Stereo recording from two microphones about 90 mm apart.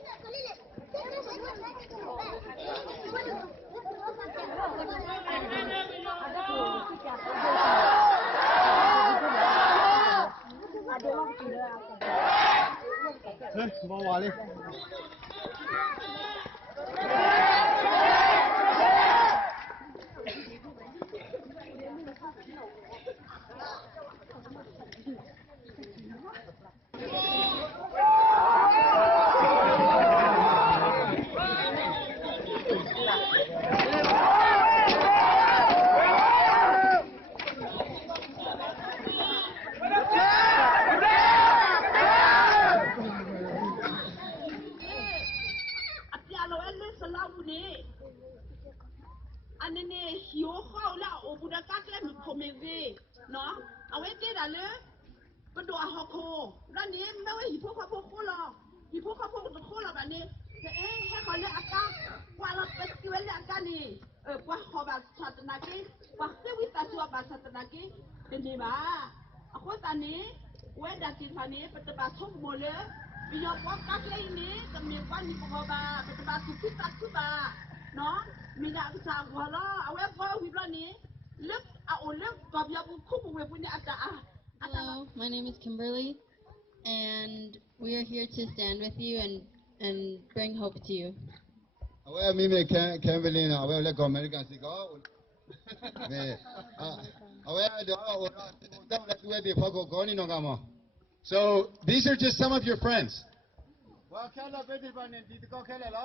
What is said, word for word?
Eh, bawa Ali. Anene hio kau la obuda kakle mikomeve, no? Awete dale, berdoa hoko. Dan ni mewe hipo kapo kola, hipo kapo kola kan ni. Eh, hema le akak, kuala festival le akak ni. Eh, kuah khabar satu lagi, kuah sewita suap satu lagi. Ini ba, aku tani, weda kisani petebasuk mole. Biar kuah kakle ini kemiuan hipo khabar petebasuk kita kita, no? Minyak besar wala, awak kau hibla ni, lep, awak lep, kau biar buku buku punya ada ah. Hello, my name is Kimberly, and we are here to stand with you and and bring hope to you. Awak mimi Kimberly na, awak le American siko. Me, awak ada orang tahu le tuai di pagi kau ni nongkama. So these are just some of your friends. Wah, kalau bedi panen, di kau kalau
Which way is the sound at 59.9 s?
35° right (ahead or behind).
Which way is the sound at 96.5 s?
50° right (ahead or behind).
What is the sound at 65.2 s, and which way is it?
A woman's voice, 30° right (ahead or behind).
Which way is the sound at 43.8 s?
30° left (ahead or behind).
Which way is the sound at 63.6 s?
35° right (ahead or behind).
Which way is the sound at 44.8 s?
Centre (ahead or behind).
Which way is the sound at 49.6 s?
15° right (ahead or behind).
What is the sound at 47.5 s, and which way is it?
A woman's voice, 5° right (ahead or behind).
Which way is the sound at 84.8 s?
40° right (ahead or behind).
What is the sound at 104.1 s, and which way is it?
Speech, 35° right (ahead or behind).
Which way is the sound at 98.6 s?
5° right (ahead or behind).